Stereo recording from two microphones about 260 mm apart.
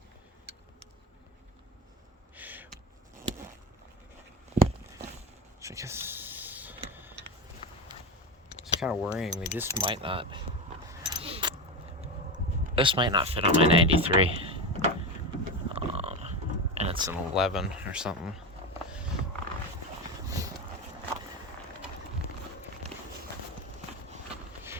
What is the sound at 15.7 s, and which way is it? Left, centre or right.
Dog, right.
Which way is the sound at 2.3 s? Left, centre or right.
Centre.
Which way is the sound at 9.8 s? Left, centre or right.
Centre.